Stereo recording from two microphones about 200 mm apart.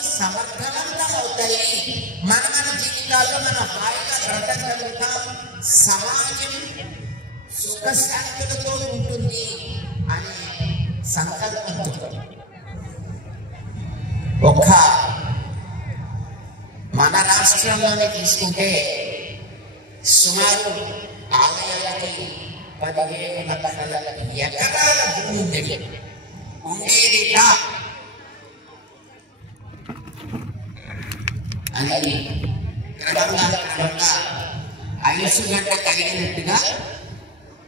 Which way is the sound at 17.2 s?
45° right (ahead or behind).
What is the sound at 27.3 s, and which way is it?
Music, 40° right (ahead or behind).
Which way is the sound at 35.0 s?
60° right (ahead or behind).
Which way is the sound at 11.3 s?
40° right (ahead or behind).